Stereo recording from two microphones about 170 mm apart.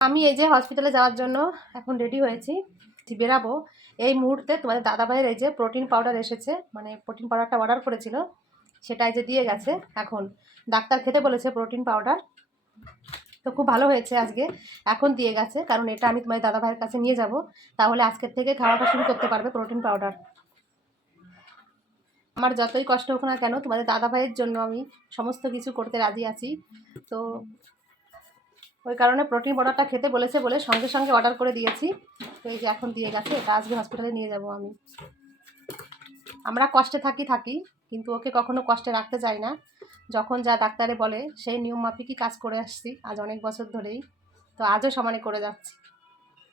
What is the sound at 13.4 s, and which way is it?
Speech, 20° right (ahead or behind).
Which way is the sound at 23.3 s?
25° right (ahead or behind).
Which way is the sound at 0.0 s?
25° right (ahead or behind).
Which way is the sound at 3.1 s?
20° right (ahead or behind).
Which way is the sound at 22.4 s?
25° right (ahead or behind).